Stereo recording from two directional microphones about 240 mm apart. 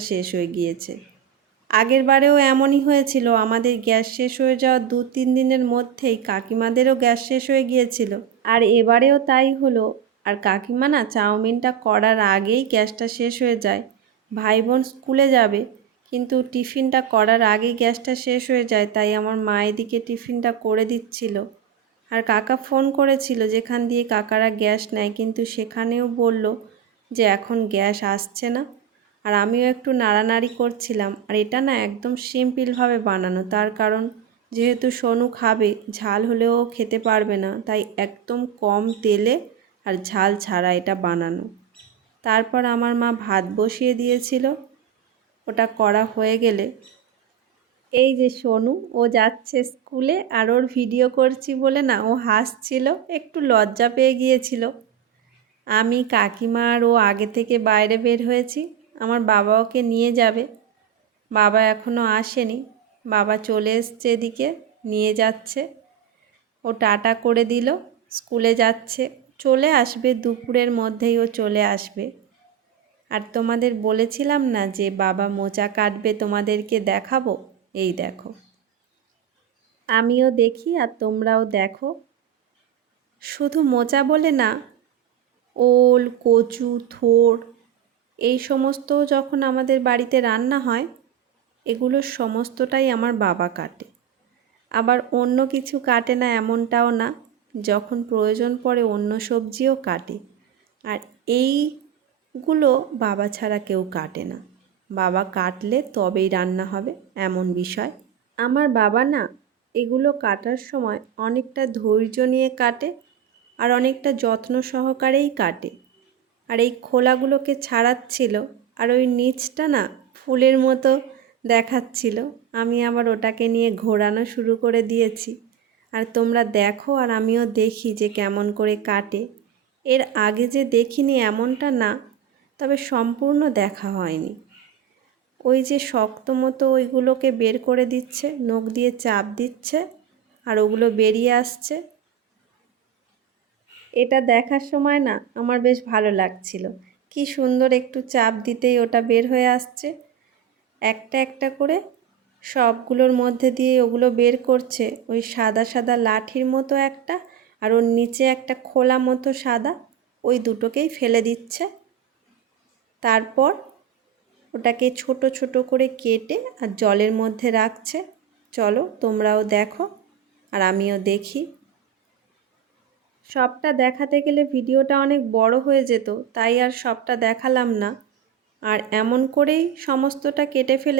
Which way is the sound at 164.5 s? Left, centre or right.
Right.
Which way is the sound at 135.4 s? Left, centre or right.
Right.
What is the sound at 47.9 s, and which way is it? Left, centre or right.
A woman's voice, right.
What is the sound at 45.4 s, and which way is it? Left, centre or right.
A woman's voice, right.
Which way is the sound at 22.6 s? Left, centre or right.
Right.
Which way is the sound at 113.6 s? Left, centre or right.
Right.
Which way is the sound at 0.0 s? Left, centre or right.
Right.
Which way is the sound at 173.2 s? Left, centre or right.
Right.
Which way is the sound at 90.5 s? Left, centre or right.
Right.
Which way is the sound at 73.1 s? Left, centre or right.
Right.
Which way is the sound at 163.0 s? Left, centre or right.
Right.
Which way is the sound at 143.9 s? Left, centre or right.
Right.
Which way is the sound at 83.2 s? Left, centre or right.
Right.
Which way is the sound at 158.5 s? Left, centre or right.
Right.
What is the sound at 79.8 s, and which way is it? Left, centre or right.
A woman's voice, right.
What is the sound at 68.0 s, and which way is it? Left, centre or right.
A woman's voice, right.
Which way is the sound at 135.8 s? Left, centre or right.
Right.